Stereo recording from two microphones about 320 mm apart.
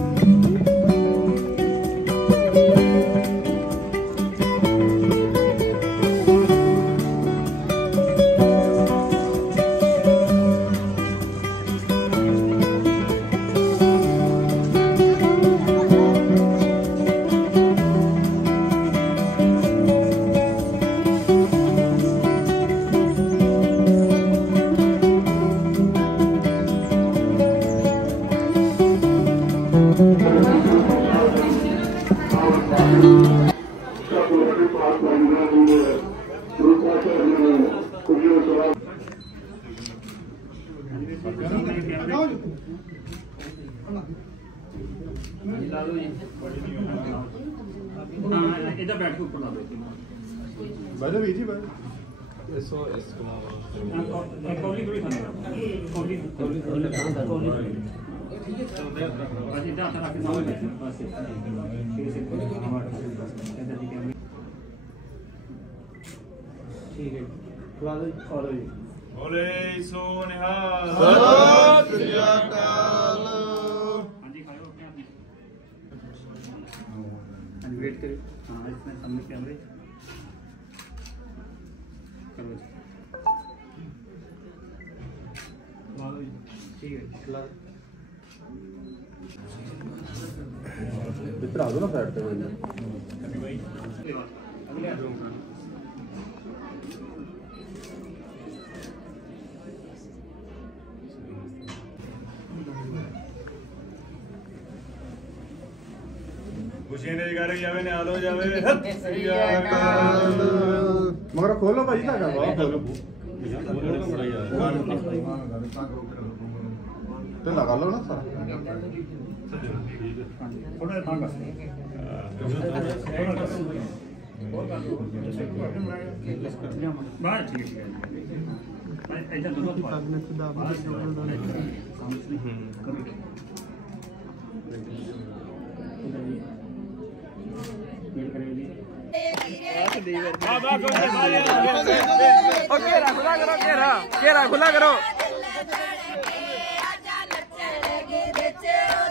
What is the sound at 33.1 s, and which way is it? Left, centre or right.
Music, centre.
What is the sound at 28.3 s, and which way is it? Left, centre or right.
Music, centre.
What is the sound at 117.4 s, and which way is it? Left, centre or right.
A man's voice, left.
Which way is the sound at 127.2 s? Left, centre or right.
Left.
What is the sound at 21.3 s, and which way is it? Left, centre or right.
Music, centre.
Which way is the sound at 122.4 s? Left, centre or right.
Centre.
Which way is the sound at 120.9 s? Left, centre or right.
Centre.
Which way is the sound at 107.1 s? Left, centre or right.
Centre.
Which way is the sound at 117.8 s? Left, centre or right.
Centre.